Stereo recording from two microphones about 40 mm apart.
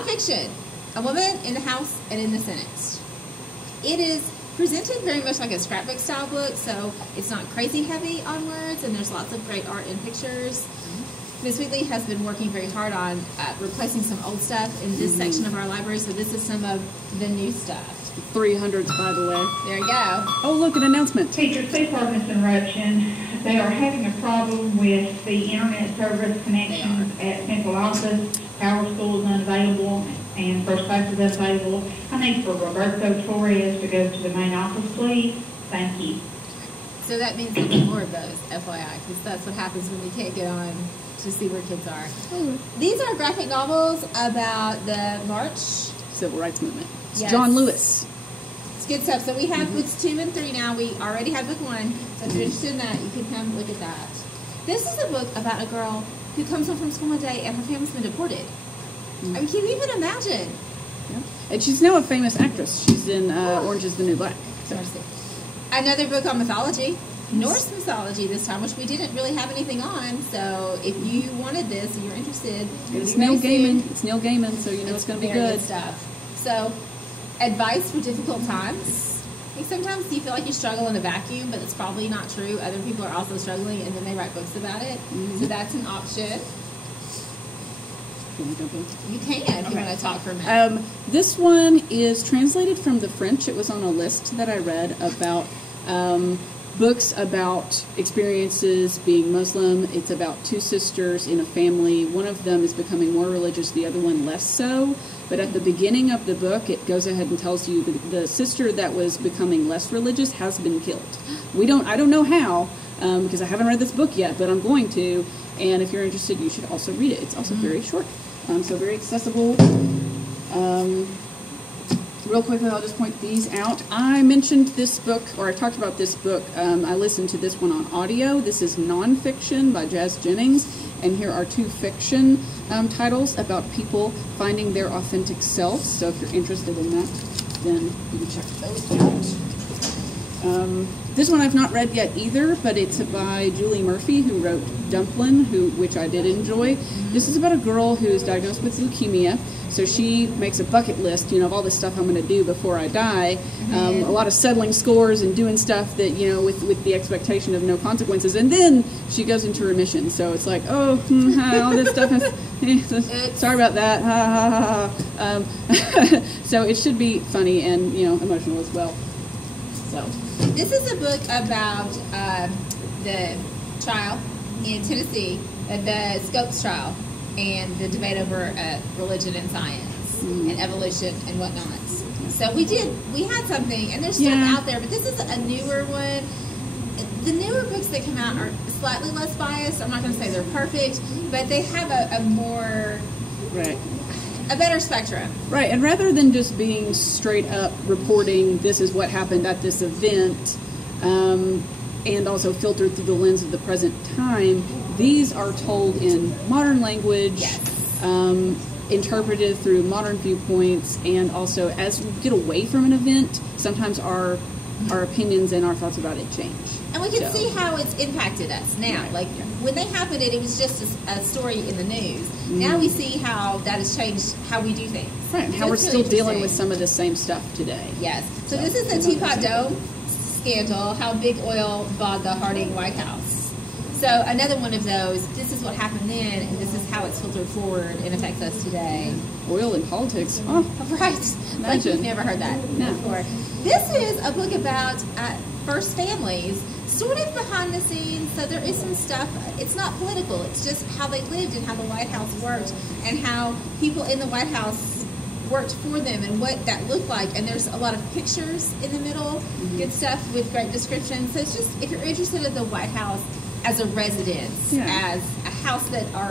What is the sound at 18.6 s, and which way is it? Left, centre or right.
Speech, centre.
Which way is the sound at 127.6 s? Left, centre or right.
Centre.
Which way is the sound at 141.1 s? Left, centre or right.
Right.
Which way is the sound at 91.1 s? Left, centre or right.
Right.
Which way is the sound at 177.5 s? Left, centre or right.
Centre.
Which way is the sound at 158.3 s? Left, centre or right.
Right.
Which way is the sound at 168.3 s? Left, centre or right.
Centre.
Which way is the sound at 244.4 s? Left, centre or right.
Centre.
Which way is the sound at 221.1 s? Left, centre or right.
Left.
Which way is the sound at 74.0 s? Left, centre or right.
Centre.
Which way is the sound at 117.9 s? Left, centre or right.
Centre.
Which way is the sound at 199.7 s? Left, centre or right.
Right.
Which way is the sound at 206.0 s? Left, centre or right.
Right.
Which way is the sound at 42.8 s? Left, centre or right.
Left.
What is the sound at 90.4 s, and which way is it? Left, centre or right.
Speech, centre.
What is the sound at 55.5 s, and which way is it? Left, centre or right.
A woman's voice, centre.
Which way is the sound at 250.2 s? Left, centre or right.
Centre.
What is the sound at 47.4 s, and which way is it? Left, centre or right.
Speech, right.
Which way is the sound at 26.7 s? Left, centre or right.
Centre.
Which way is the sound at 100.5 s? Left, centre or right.
Right.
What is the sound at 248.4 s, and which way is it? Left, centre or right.
A woman's voice, centre.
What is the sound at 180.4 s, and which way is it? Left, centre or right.
Speech, centre.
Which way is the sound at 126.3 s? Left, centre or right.
Centre.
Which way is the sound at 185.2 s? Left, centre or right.
Centre.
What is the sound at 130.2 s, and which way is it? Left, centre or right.
Speech, centre.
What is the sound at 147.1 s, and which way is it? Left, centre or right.
A woman's voice, right.